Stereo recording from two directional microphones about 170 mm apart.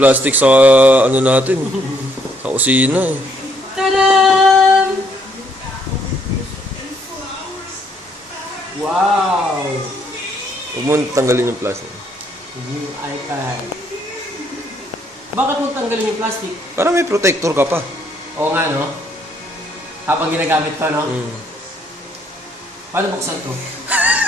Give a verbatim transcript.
Plastic sa ano natin, sa kusina eh. Tadam! Wow! Huwag mo tanggalin yung plastic. New iPad. Bakit mo tanggalin yung plastic? Para may protector ka pa. Oo nga, no? Habang ginagamit to, no? Mm. Paano buksan to?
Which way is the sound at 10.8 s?
15° right (ahead or behind).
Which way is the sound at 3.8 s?
5° right (ahead or behind).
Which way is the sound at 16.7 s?
15° right (ahead or behind).